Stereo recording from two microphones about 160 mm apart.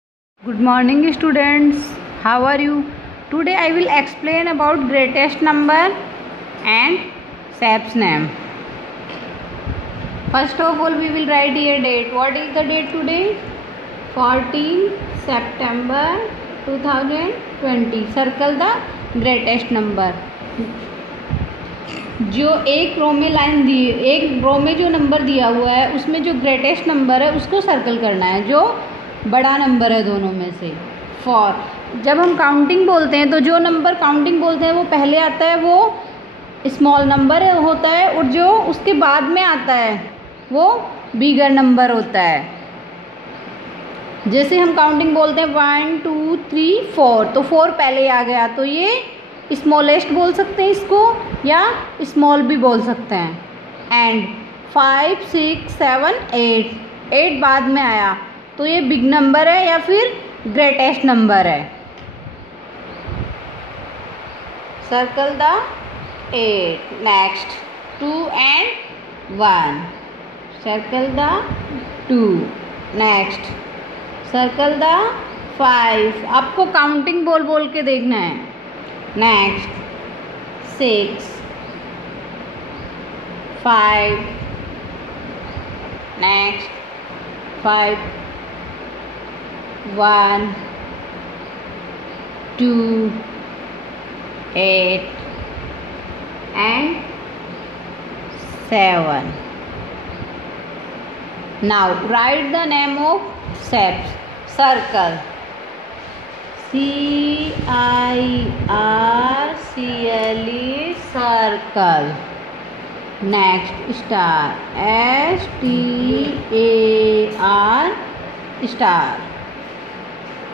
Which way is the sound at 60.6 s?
15° right (ahead or behind).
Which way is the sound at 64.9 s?
30° right (ahead or behind).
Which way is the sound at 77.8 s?
20° right (ahead or behind).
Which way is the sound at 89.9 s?
25° right (ahead or behind).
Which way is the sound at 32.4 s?
10° right (ahead or behind).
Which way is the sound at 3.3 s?
5° right (ahead or behind).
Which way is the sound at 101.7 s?
25° right (ahead or behind).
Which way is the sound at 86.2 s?
25° right (ahead or behind).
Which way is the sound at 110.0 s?
30° right (ahead or behind).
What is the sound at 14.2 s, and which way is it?
A woman's voice, 30° right (ahead or behind).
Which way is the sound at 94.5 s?
20° right (ahead or behind).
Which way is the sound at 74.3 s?
30° right (ahead or behind).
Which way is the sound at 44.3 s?
25° right (ahead or behind).